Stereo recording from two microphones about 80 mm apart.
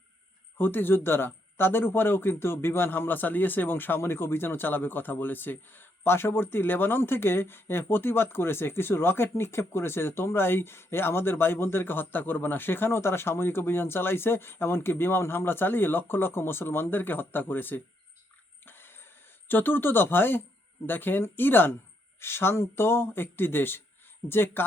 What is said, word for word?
হুতি যোদ্ধারা তাদের উপরেও কিন্তু বিমান হামলা চালিয়েছে এবং সামরিক অভিযানও চালাবে কথা বলেছে। পার্শ্ববর্তী লেবানন থেকে প্রতিবাদ করেছে, কিছু রকেট নিক্ষেপ করেছে যে তোমরা এই আমাদের ভাই বোনদেরকে হত্যা করবে না। সেখানেও তারা সামরিক অভিযান চালাইছে, এমনকি বিমান হামলা চালিয়ে লক্ষ লক্ষ মুসলমানদেরকে হত্যা করেছে। চতুর্থ দফায় দেখেন, ইরান শান্ত একটি দেশ যে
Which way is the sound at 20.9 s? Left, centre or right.
Left.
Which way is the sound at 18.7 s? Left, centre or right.
Left.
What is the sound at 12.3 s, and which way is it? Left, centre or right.
Speech, left.